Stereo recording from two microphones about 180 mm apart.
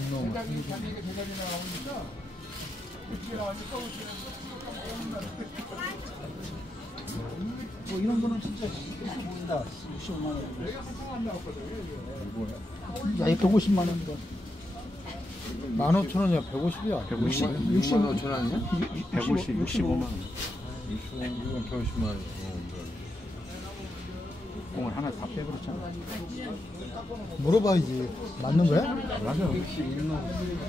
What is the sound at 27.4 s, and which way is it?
Speech, 20° left (ahead or behind).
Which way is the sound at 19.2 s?
10° left (ahead or behind).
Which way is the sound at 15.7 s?
10° left (ahead or behind).